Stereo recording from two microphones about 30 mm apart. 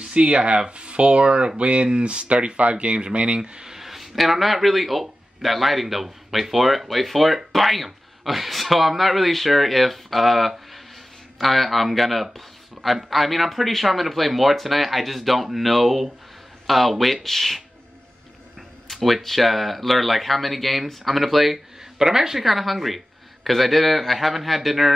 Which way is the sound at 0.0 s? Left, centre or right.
Right.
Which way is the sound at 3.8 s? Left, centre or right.
Centre.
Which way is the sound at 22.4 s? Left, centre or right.
Centre.